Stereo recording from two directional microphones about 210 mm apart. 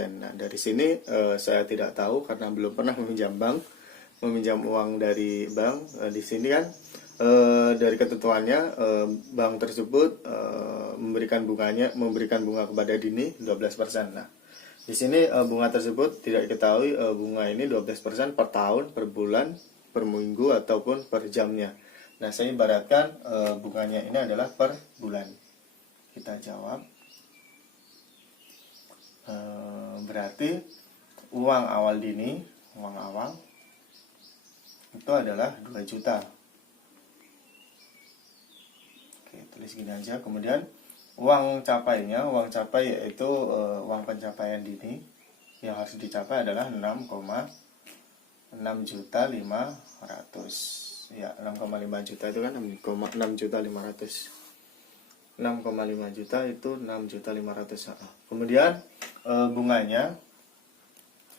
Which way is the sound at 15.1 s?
40° left (ahead or behind).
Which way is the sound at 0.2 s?
45° left (ahead or behind).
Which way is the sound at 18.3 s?
45° left (ahead or behind).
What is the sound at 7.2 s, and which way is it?
Speech, 45° left (ahead or behind).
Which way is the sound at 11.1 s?
45° left (ahead or behind).